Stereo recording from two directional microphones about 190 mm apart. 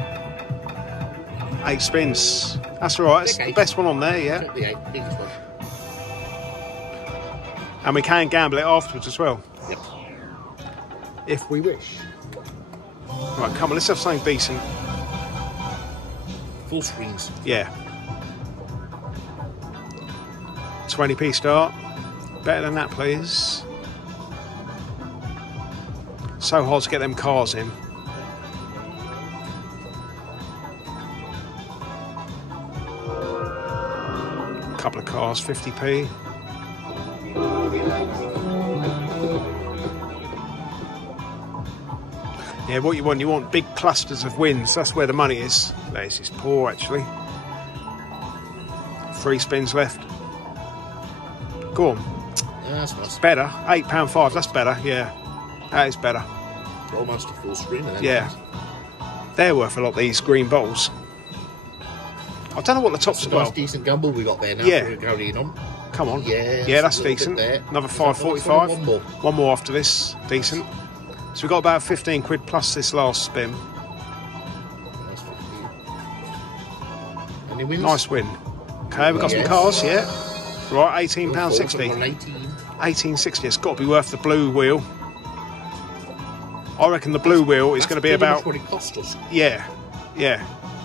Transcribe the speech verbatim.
Eight spins. That's all right. It's the best one on there, yeah. The eight, biggest one. And we can gamble it afterwards as well. Yep. If we wish. Right, come on, let's have something decent. Full screens. Yeah. twenty p start. Better than that, please. So hard to get them cars in. A couple of cars, fifty p. Yeah, what you want, you want big clusters of wins. That's where the money is. This is poor, actually. Three spins left. Go on. Yeah, that's nice. Better. eight pound five, that's better, yeah. That is better. Almost a full screen. Yeah. They're worth a lot, these green bottles. I don't know what the top's about. Nice decent gamble we got there now. Yeah. Going on. Come on. Yeah, yeah, that's decent. Another five forty-five. One more. One more after this. Decent. So we got about fifteen quid plus this last spin. That's fifteen. Any wins? Nice win. Okay, we've got yes. some cars, yeah. Right, eighteen pounds sixty. eighteen sixty. It's got to be worth the blue wheel. I reckon the blue wheel is going to be about what it cost us. Yeah, yeah.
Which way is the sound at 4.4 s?
55° right (ahead or behind).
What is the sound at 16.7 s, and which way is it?
Speech, 55° right (ahead or behind).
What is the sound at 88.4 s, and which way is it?
Speech, 50° right (ahead or behind).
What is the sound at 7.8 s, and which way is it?
Speech, 5° right (ahead or behind).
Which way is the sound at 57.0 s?
55° right (ahead or behind).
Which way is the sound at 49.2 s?
5° right (ahead or behind).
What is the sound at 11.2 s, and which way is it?
Speech, 5° left (ahead or behind).